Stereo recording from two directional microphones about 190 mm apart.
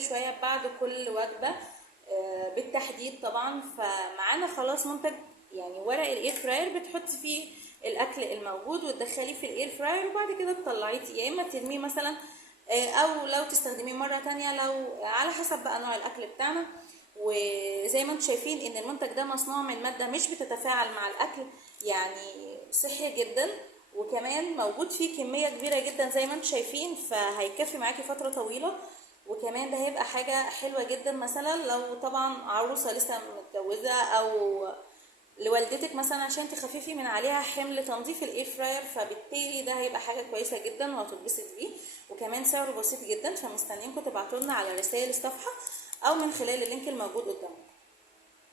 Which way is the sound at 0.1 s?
15° right (ahead or behind).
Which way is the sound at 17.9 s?
20° right (ahead or behind).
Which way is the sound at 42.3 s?
15° right (ahead or behind).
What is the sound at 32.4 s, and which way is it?
A woman's voice, 20° right (ahead or behind).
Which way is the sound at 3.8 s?
20° right (ahead or behind).